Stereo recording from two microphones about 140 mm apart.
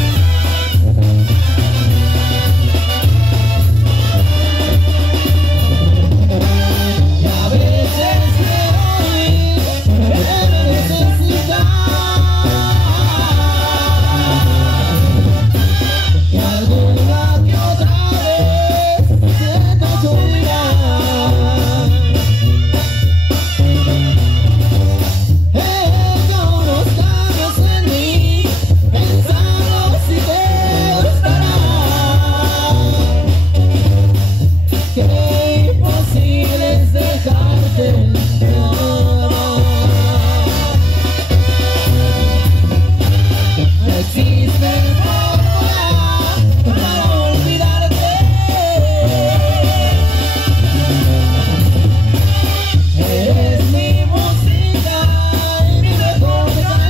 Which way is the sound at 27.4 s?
45° right (ahead or behind).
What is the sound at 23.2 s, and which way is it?
Music, 40° right (ahead or behind).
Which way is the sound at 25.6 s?
35° right (ahead or behind).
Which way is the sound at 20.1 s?
40° right (ahead or behind).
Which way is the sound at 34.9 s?
40° right (ahead or behind).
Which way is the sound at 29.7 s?
45° right (ahead or behind).